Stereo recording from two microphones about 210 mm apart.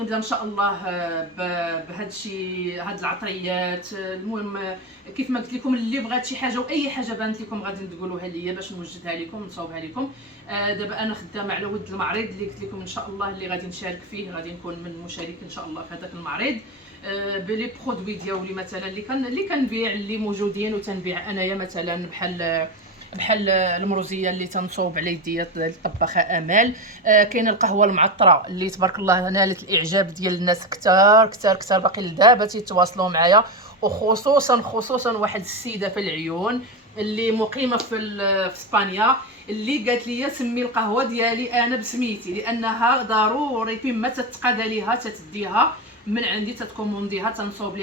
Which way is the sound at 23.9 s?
35° right (ahead or behind).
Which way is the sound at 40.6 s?
10° right (ahead or behind).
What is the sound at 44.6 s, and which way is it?
A woman's voice, 5° right (ahead or behind).